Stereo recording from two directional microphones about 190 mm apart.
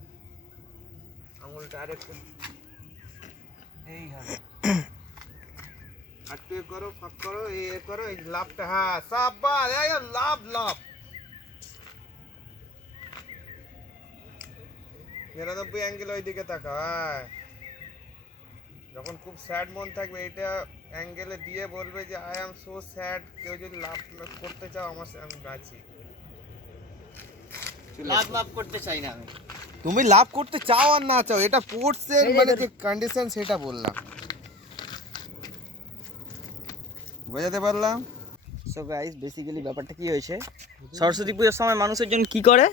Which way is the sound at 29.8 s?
40° right (ahead or behind).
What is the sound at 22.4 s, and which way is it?
Speech, 10° left (ahead or behind).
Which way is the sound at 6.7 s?
Centre (ahead or behind).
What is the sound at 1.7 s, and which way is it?
Speech, 5° right (ahead or behind).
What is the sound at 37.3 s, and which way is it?
Speech, centre (ahead or behind).